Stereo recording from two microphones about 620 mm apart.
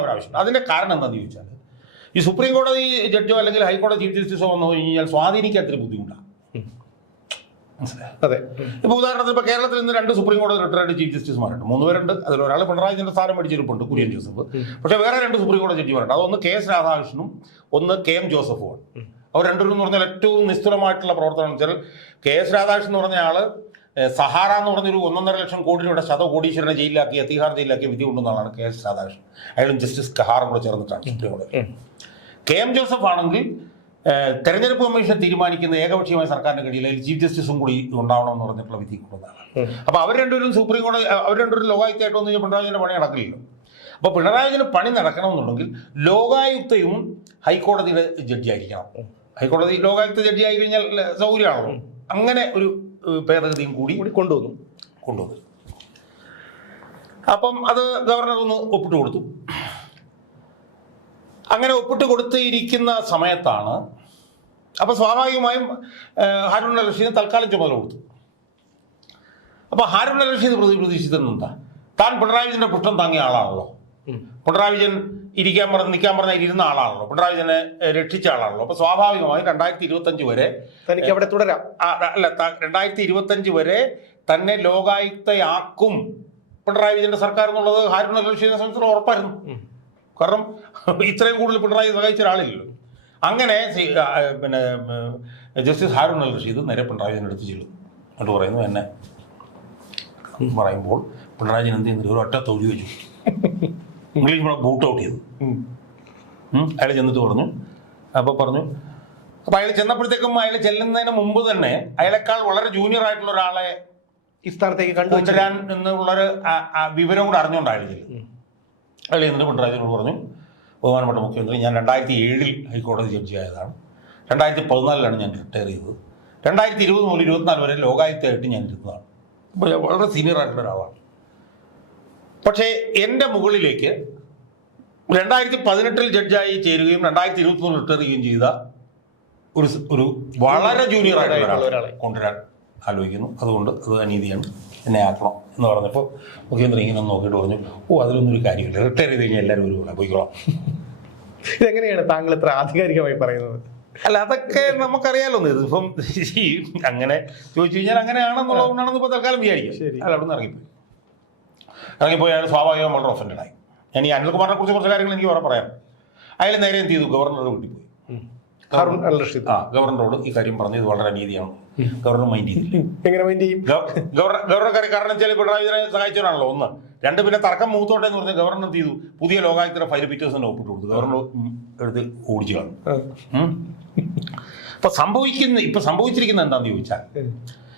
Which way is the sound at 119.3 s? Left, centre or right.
Right.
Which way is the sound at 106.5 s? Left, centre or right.
Right.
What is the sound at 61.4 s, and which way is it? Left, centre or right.
A man's voice, right.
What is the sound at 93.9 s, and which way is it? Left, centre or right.
A man's voice, right.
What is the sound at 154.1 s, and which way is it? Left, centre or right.
Speech, right.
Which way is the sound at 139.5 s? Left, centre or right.
Right.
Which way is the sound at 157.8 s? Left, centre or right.
Right.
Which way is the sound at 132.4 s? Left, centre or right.
Right.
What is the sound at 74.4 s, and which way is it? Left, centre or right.
A man's voice, right.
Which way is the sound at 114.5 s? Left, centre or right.
Left.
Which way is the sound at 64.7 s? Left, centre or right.
Right.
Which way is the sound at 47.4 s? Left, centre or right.
Right.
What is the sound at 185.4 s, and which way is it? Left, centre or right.
A man's voice, right.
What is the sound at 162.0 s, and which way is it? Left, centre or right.
A man's voice, right.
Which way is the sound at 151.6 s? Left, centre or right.
Left.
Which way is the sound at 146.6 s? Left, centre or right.
Right.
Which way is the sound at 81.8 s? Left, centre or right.
Right.